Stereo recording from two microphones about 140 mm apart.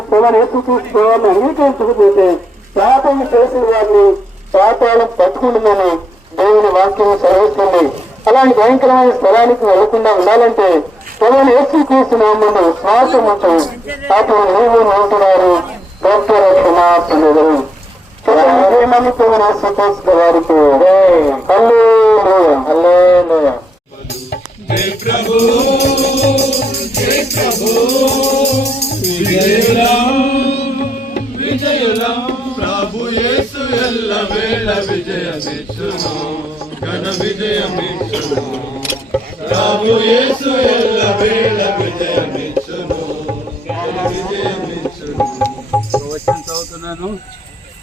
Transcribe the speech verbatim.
కులం యేసుక్రీస్తుని అంగీకరించకపోతే పాపం చేసిన వారిని పాతాళం పట్టుకుంటుందని దేవుని వాక్యం సెలవిస్తుంది. అలాంటి భయంకరమైన స్థలానికి వెళ్లకుండా ఉండాలంటే కులం యేసుక్రీస్తు నామమున విశ్వాసం ఉంచు. అప్పుడు నీవు నోటున్నారు గొప్ప క్షమాపణలు వారికి. హల్లెలూయా హల్లెలూయా. జై ప్రభు జై ప్రభు విజయులం విజయులం ప్రభు యేసు ఎల్ల వేళ విజయమిచ్చును ఘన విజయమిచ్చును ప్రభు యేసు ఎల్ల వేళ విజయమిచ్చును ఘన విజయమిచ్చును. వచనం చదువుతున్నాను.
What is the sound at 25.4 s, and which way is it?
Music, 50° left (ahead or behind).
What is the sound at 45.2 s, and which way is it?
Music, 15° left (ahead or behind).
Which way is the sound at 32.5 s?
30° left (ahead or behind).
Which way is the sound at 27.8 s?
55° left (ahead or behind).